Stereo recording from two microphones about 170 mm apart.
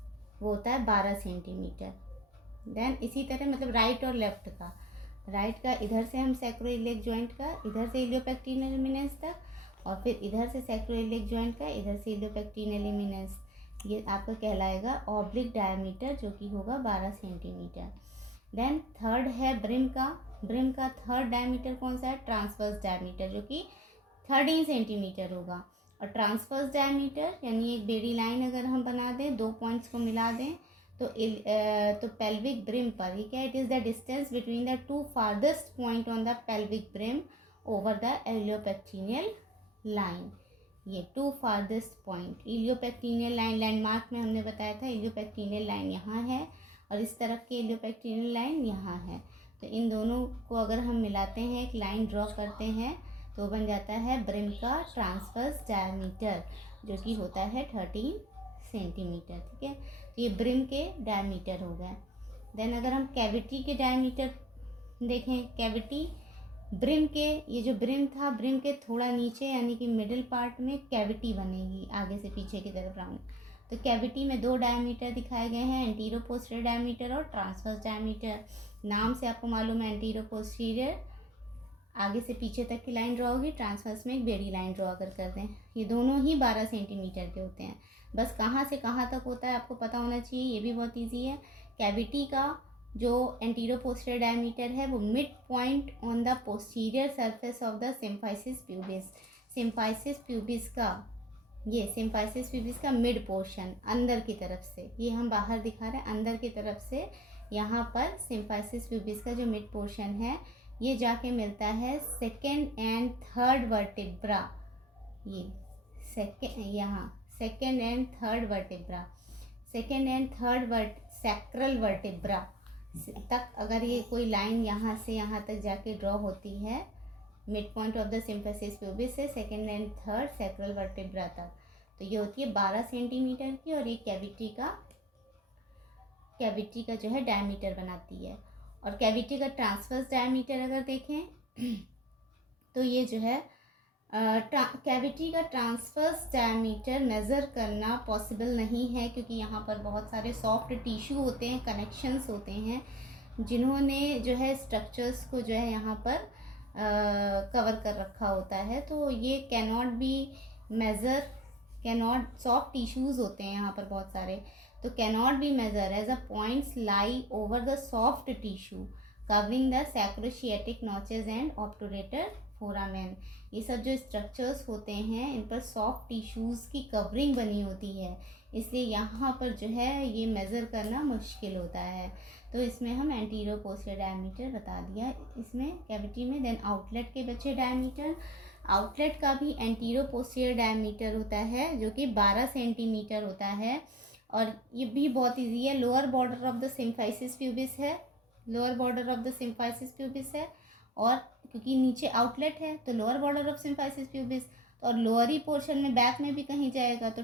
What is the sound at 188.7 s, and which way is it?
A woman's voice, 65° right (ahead or behind).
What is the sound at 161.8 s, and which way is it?
A woman's voice, 50° right (ahead or behind).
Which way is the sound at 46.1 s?
45° right (ahead or behind).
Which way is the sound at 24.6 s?
50° right (ahead or behind).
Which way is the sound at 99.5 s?
55° right (ahead or behind).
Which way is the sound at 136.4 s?
60° right (ahead or behind).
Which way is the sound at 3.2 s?
60° right (ahead or behind).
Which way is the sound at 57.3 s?
45° right (ahead or behind).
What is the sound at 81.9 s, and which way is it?
A woman's voice, 50° right (ahead or behind).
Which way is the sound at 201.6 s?
50° right (ahead or behind).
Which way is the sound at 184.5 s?
45° right (ahead or behind).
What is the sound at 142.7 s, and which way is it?
A woman's voice, 55° right (ahead or behind).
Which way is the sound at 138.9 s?
60° right (ahead or behind).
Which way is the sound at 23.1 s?
50° right (ahead or behind).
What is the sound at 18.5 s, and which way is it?
Speech, 45° right (ahead or behind).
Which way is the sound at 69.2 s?
45° right (ahead or behind).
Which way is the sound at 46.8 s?
45° right (ahead or behind).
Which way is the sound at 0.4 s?
60° right (ahead or behind).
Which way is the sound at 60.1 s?
50° right (ahead or behind).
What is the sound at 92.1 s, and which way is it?
A woman's voice, 60° right (ahead or behind).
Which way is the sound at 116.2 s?
55° right (ahead or behind).